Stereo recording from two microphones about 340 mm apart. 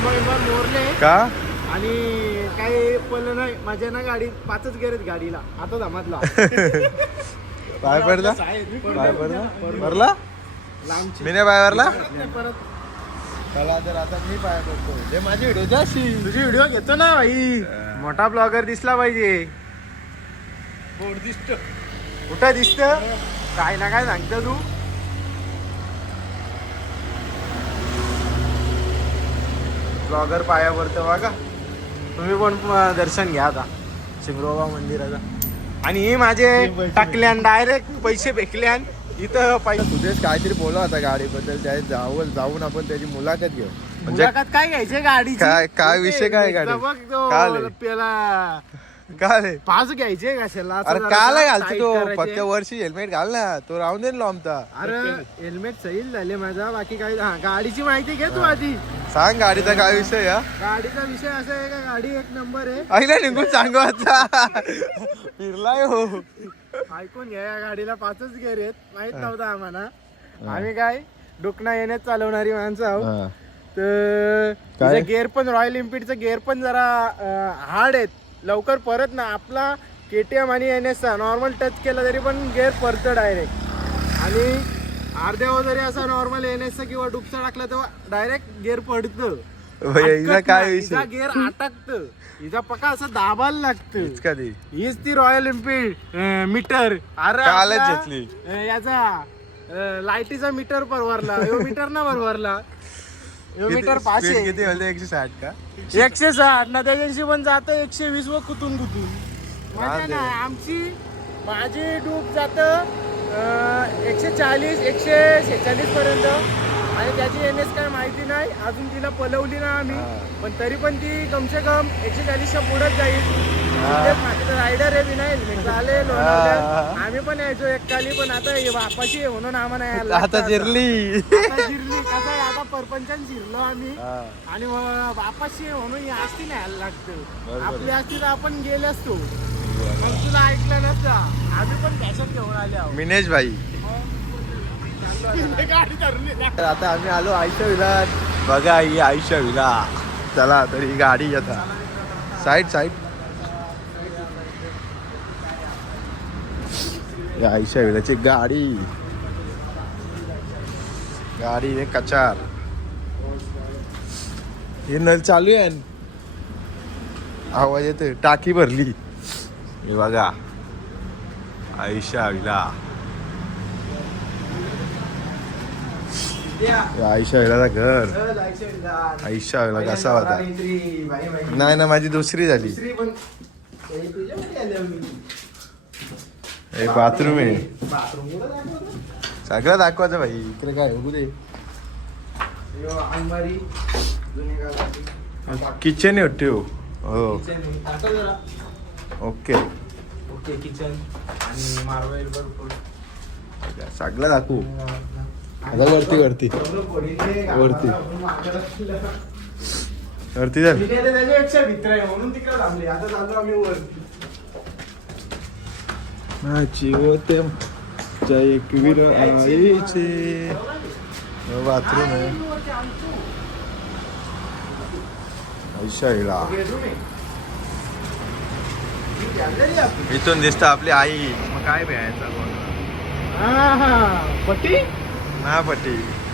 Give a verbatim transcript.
का आणि काही पडलं नाही माझ्या ना गाडी पाचच गेलेत गाडीला आता जमातला पाय पडला पाय पडला भरला मी नाही पाय भरला परत चला तर आता मी पाय पडतो जे माझी व्हिडिओ जाशी तुझी व्हिडिओ घेतो ना भाई मोठा ब्लॉगर दिसला पाहिजे बोर्ड दिसत कुठं दिसत काय ना काय सांगतो तू ब्लॉगर पाया पडतो बघा तुम्ही पण दर्शन घ्या आता शिमरोबा मंदिराचा आणि माझे टाकल्यान डायरेक्ट पैसे फेकल्यान इथं पाहिजे तुझेच काहीतरी बोला होता गाडीबद्दल जाऊ जाऊन आपण त्याची मुलाखत घेऊ मुलाखत काय घ्यायची गाडी काय काय विषय काय गाडी काय पेला काय पाच घ्यायचे कशाला अरे काय घालतो तो फक्त वर्षी हेल्मेट घाल ना तो राहून दे ना आमचा अरे हेल्मेट सही झाले माझा बाकी काय गाडीची माहिती घे तू आधी सांग गाडीचा काय विषय या गाडीचा विषय असा आहे का गाडी एक नंबर आहे ऐकला निघून सांगू आता फिरलाय हो ऐकून घ्या या गाडीला पाचच गेअर आहेत माहित नव्हतं आम्हाला आम्ही काय डुकना येण्यात चालवणारी माणसं आहोत तर गेअर पण रॉयल एनफिल्डचं गेअर पण जरा हार्ड आहेत लवकर परत ना आपला केटीएम आणि एन एस नॉर्मल टच केला तरी पण गेअर परतं डायरेक्ट आणि अर्ध्यावर जरी असा नॉर्मल एन एस किंवा डुकचा टाकला तेव्हा डायरेक्ट गेअर पडतं काय विषय गेअर अटकतं हिचा पक्का असं दाबायला लागतं हीच ती रॉयल एनफिल्ड मीटर अरे याचा लाईटीचा मीटर परवरला यो मीटर ना परवरला यो मीटर पाचशे किती होते एकशे साठ का एकशे साठ ना त्याच्याशी पण जात एकशे वीस व कुतून कुतून म्हणजे ना आमची माझी डूब जात एकशे चाळीस एकशे शेहेचाळीस पर्यंत आणि त्याची एन एस काय माहिती नाही अजून तिला पलवली ना आम्ही पण तरी पण ती कमसे कम एकशे चाळीसच्या पुढेच जाईल रायडर आहे विना हेल्मेट चालेल आम्ही पण यायचो एककाली पण आता बापाची आहे म्हणून आम्हाला आता जिरली जिरली कसं आहे आता परपंचान जिरलो आम्ही आणि बापाची आहे म्हणून असती न्यायला लागतं आपली असती तर आपण गेले असतो मग तुला ऐकलं नसतं आम्ही पण फॅशन घेऊन आले आहोत मिनेश भाई आता आम्ही आलो आयशा विला बघा ही आयशा विला चला तर ही गाडी आता साईड साईड आयशा विलाची गाडी गाडी हे कचार हे नल चालू आहे आवाज येतोय टाकी भरली हे बघा आयशा विला आयशा विलाचा घर आयशा विला कसा होता नाही ना माझी दुसरी झाली हे बाथरूम आहे सगळं दाखवायचं भाई इकडे काय बघू दे किचन आहे ठेव हो ओके ओके किचन आणि मार्बल सगळं दाखवू आता वरती वरती वरती वरती जा त्याच्यापेक्षा भित्र आहे म्हणून तिकडे थांबले आता चाललो आम्ही वरती माझी होते एकवीर आईचे बाथरूम आहे आयशा इथून दिसत आपली आई मग काय भ्यायचा पट्टी ना पट्टी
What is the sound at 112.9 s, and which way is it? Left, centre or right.
Vehicle, left.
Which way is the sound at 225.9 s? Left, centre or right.
Centre.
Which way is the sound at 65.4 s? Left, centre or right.
Centre.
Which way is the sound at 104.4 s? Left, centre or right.
Centre.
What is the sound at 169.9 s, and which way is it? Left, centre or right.
Speech, centre.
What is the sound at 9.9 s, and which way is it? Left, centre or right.
A man's voice, centre.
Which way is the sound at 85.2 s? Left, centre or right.
Centre.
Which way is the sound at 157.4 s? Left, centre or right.
Centre.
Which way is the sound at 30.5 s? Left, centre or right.
Centre.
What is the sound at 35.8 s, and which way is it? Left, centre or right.
Speech, centre.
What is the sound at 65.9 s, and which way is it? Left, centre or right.
Speech, centre.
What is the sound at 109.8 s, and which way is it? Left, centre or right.
Speech, centre.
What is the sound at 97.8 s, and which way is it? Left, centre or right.
Speech, centre.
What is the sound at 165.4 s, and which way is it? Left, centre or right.
Speech, centre.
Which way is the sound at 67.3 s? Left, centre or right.
Centre.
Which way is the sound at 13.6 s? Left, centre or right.
Right.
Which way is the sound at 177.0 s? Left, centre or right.
Centre.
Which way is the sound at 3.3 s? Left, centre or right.
Centre.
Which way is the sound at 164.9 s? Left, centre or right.
Centre.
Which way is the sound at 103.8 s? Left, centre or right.
Centre.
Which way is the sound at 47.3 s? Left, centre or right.
Centre.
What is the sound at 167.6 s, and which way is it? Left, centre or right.
A man's voice, centre.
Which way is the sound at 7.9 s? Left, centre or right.
Centre.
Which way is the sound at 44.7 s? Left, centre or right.
Centre.